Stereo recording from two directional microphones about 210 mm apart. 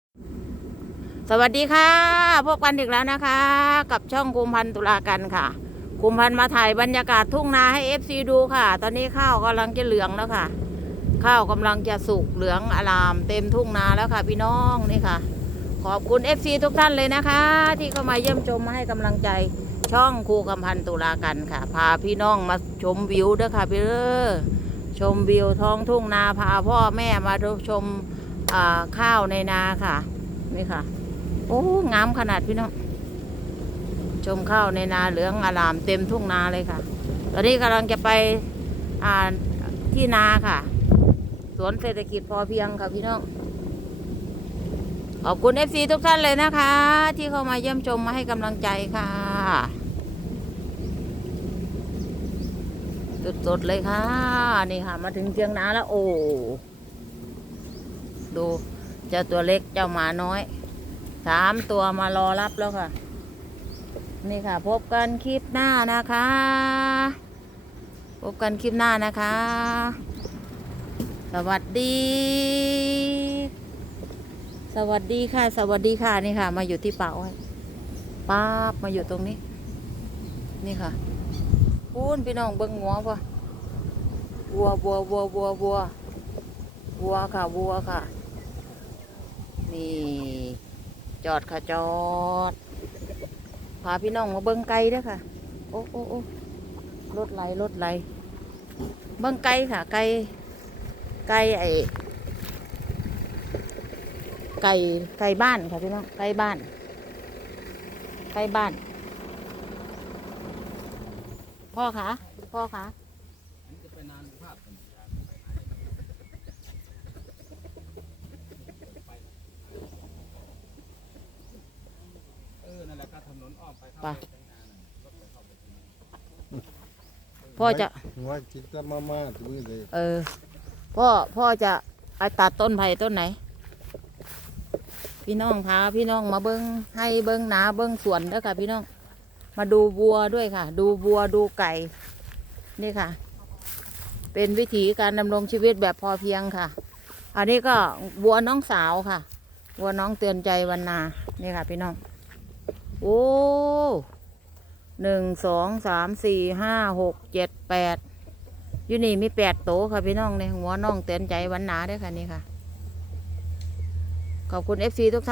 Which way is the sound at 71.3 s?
Centre (ahead or behind).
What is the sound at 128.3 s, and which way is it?
Speech, 15° left (ahead or behind).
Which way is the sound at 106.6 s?
45° left (ahead or behind).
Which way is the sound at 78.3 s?
10° right (ahead or behind).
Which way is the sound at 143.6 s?
Centre (ahead or behind).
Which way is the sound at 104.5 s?
20° right (ahead or behind).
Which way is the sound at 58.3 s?
Centre (ahead or behind).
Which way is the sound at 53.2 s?
5° left (ahead or behind).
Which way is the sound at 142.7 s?
15° right (ahead or behind).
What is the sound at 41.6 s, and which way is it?
Speech, 10° right (ahead or behind).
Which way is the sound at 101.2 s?
10° right (ahead or behind).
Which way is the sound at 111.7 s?
Centre (ahead or behind).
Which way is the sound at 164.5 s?
5° right (ahead or behind).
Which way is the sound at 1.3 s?
Centre (ahead or behind).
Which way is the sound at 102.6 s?
50° left (ahead or behind).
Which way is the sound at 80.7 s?
Centre (ahead or behind).